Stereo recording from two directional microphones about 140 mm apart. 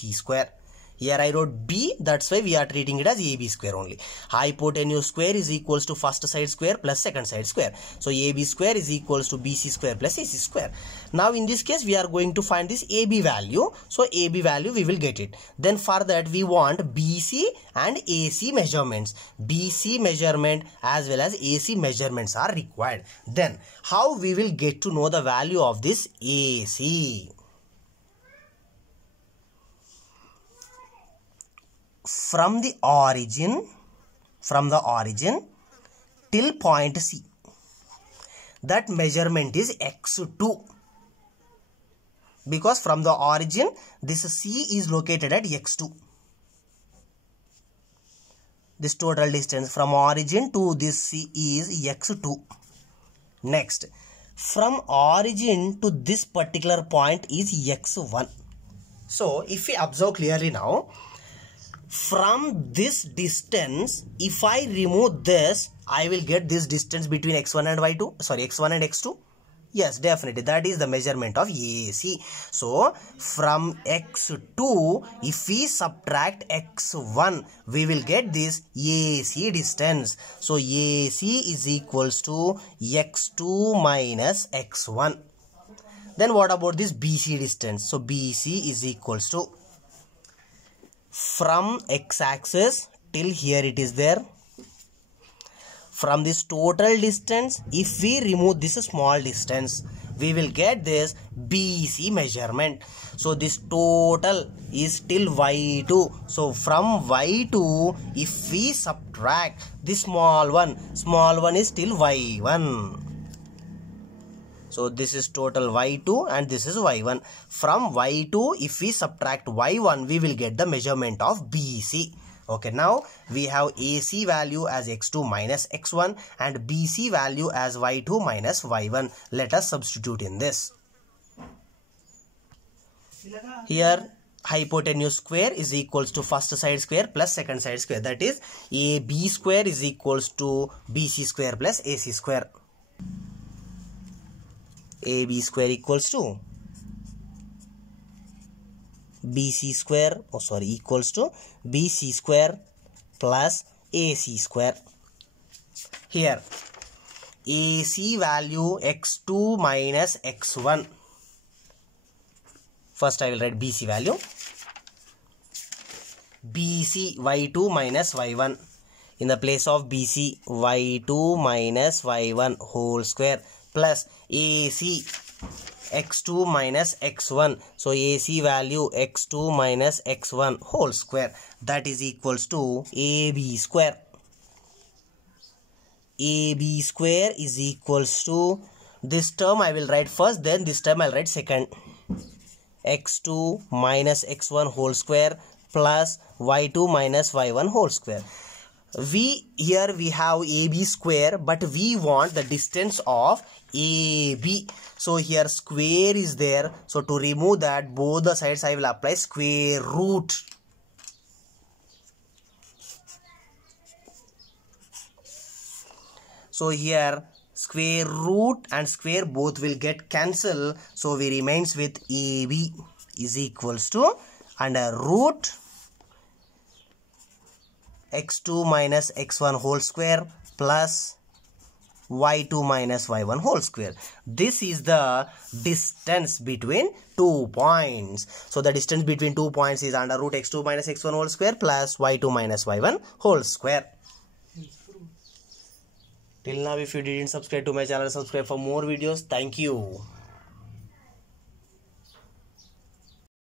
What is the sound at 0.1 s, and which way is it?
Speech, 30° left (ahead or behind).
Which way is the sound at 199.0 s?
35° left (ahead or behind).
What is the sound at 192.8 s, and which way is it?
Speech, 40° left (ahead or behind).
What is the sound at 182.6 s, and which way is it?
Speech, 40° left (ahead or behind).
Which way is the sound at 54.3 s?
55° left (ahead or behind).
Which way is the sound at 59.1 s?
10° left (ahead or behind).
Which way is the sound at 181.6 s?
5° right (ahead or behind).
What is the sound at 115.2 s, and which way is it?
Speech, 35° left (ahead or behind).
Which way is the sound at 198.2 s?
20° left (ahead or behind).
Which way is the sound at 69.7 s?
25° left (ahead or behind).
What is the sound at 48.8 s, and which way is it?
Speech, 25° left (ahead or behind).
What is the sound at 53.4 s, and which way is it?
Speech, 20° left (ahead or behind).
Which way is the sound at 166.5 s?
35° left (ahead or behind).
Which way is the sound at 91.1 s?
50° left (ahead or behind).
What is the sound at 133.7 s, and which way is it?
Speech, 35° left (ahead or behind).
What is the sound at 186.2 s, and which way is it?
Speech, 50° left (ahead or behind).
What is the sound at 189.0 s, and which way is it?
Speech, 30° left (ahead or behind).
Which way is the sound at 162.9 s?
40° left (ahead or behind).